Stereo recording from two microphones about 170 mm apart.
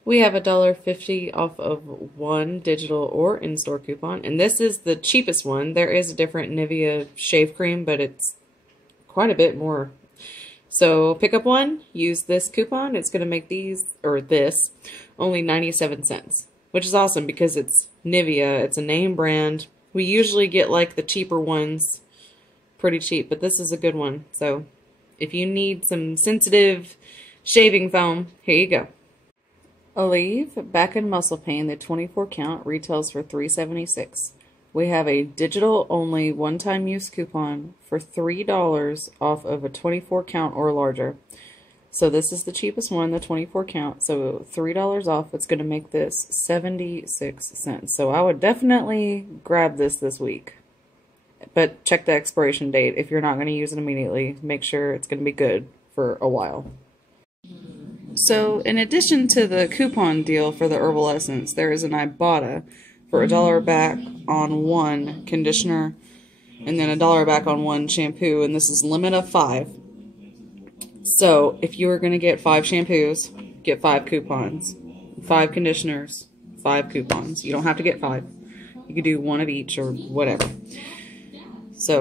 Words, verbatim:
We have a one dollar fifty off of one digital or in-store coupon, and this is the cheapest one. There is a different Nivea shave cream, but it's quite a bit more. So pick up one, use this coupon. It's going to make these, or this, only ninety-seven cents, which is awesome because it's Nivea. It's a name brand. We usually get like the cheaper ones pretty cheap, but this is a good one. So if you need some sensitive shaving foam, here you go. Aleve Back and Muscle Pain, the twenty-four count, retails for three seventy-six. We have a digital only one-time use coupon for three dollars off of a twenty-four count or larger. So this is the cheapest one, the twenty-four count. So three dollars off, it's going to make this seventy-six cents. So I would definitely grab this this week. But check the expiration date. If you're not going to use it immediately, make sure it's going to be good for a while. So, in addition to the coupon deal for the Herbal Essence, there is an Ibotta for a dollar back on one conditioner, and then a dollar back on one shampoo, and this is limit of five. So, if you are going to get five shampoos, get five coupons. Five conditioners, five coupons. You don't have to get five. You could do one of each or whatever.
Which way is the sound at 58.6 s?
10° left (ahead or behind).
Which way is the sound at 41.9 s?
15° left (ahead or behind).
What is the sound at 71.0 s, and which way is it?
Speech, 10° left (ahead or behind).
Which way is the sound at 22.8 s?
10° left (ahead or behind).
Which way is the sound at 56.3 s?
35° right (ahead or behind).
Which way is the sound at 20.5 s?
10° left (ahead or behind).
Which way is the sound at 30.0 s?
15° left (ahead or behind).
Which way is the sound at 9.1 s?
15° left (ahead or behind).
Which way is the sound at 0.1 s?
10° left (ahead or behind).